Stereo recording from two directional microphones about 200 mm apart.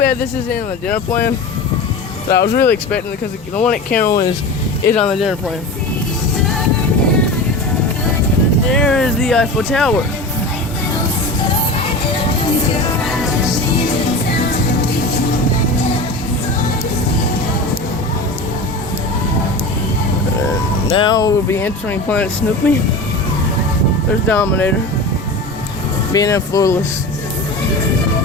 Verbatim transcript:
bad this isn't in the dinner plan, but I was really expecting it because the one at Carroll is is on the dinner plan. There is the Eiffel Tower. And now we'll be entering Planet Snoopy. There's Dominator being in Floorless.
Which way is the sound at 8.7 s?
5° left (ahead or behind).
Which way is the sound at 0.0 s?
50° left (ahead or behind).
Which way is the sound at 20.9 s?
25° left (ahead or behind).